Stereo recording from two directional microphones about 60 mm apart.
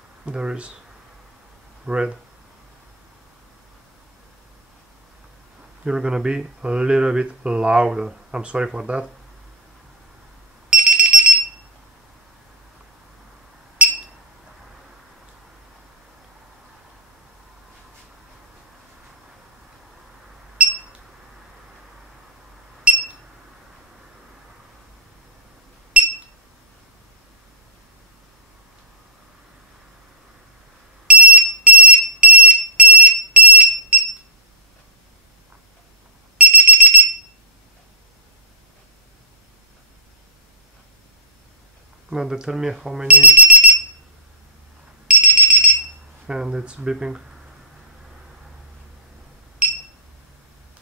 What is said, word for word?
there is red. You're gonna be a little bit louder. I'm sorry for that. Now determine how many, and it's beeping.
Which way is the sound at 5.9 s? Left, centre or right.
Centre.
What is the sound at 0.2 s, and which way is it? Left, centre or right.
Speech, centre.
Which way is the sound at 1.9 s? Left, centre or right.
Centre.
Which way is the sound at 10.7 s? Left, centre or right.
Centre.